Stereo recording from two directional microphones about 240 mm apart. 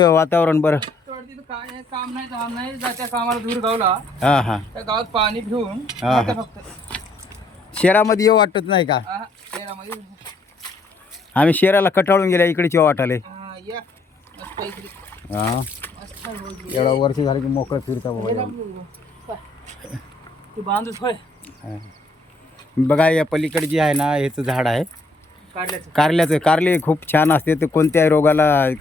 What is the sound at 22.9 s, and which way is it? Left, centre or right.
Speech, centre.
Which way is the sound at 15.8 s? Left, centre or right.
Centre.